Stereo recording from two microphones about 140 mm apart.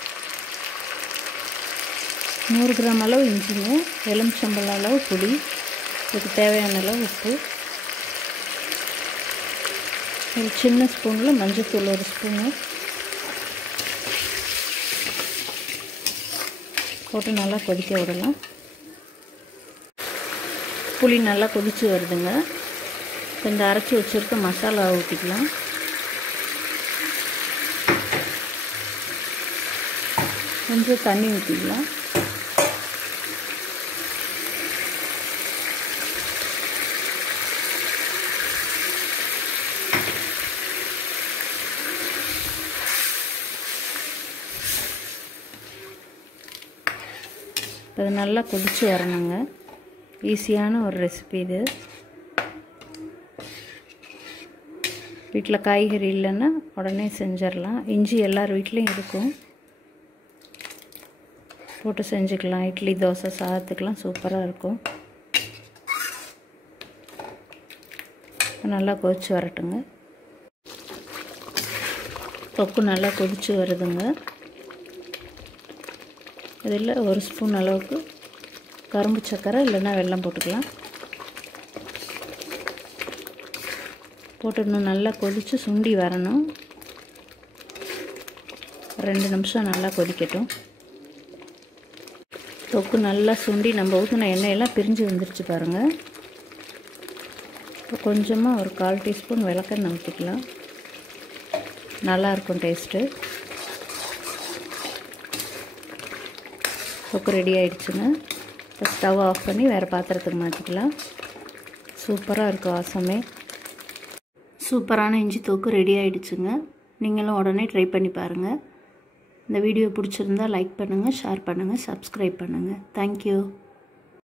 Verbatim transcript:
நூறு கிராம் அளவு இஞ்சிங்க, எலுமிச்சம்பழம் அளவு புளி, இதுக்கு தேவையான அளவு உப்பு, ஒரு சின்ன ஸ்பூனில் மஞ்சள்தூள் ஒரு ஸ்பூனு போட்டு நல்லா கொதிக்க விடலாம். புளி நல்லா கொதித்து வருதுங்க. இந்த அரைச்சி வச்சுருக்க மசாலா ஊற்றிக்கலாம். கொஞ்சம் தண்ணி ஊற்றிக்கலாம். அது நல்லா கொதித்து வரணுங்க. ஈஸியான ஒரு ரெசிபி இது. வீட்டில் காய்கறி இல்லைன்னா உடனே செஞ்சிடலாம். இஞ்சி எல்லார் வீட்லேயும் இருக்கும், போட்டு செஞ்சுக்கலாம். இட்லி தோசை சாதத்துக்கெலாம் சூப்பராக இருக்கும். நல்லா கொதித்து வரட்டுங்க. தொக்கு நல்லா கொதித்து வருதுங்க. இதில் ஒரு ஸ்பூன் அளவுக்கு கரும்பு சர்க்கரை இல்லைன்னா வெல்லம் போட்டுக்கலாம். போட்டு இன்னும் நல்லா கொதித்து சுண்டி வரணும். ரெண்டு நிமிஷம் நல்லா கொதிக்கட்டும். தொக்கு நல்லா சுண்டி நம்ம ஊற்றின எண்ணெயெல்லாம் பிரிஞ்சு வந்துருச்சு பாருங்கள். இப்போ கொஞ்சமாக ஒரு கால் டீஸ்பூன் விளக்கெண்ணெய் ஊற்றிக்கலாம். நல்லாயிருக்கும் டேஸ்ட்டு. தொக்கு ரெடி ஆகிடுச்சுங்க. இப்போ ஸ்டவ் ஆஃப் பண்ணி வேறு பாத்திரத்துக்கு மாற்றிக்கலாம். சூப்பராக இருக்கும் வாசமே. சூப்பரான இஞ்சி தொக்கு ரெடி ஆகிடுச்சுங்க. நீங்களும் உடனே ட்ரை பண்ணி பாருங்கள். இந்த வீடியோ பிடிச்சிருந்தால் லைக் பண்ணுங்கள், ஷேர் பண்ணுங்கள், சப்ஸ்கிரைப் பண்ணுங்கள். தேங்க்யூ.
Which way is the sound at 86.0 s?
10° left (ahead or behind).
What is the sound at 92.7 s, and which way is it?
Speech, 15° left (ahead or behind).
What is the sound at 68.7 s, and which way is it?
Speech, 10° left (ahead or behind).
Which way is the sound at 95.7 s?
10° left (ahead or behind).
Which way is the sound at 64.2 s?
15° left (ahead or behind).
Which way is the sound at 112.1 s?
15° left (ahead or behind).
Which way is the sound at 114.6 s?
Centre (ahead or behind).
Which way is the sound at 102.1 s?
5° left (ahead or behind).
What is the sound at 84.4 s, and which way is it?
Speech, 15° left (ahead or behind).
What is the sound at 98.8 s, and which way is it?
Speech, 10° left (ahead or behind).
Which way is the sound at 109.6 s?
10° left (ahead or behind).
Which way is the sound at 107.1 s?
10° left (ahead or behind).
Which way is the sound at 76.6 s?
10° left (ahead or behind).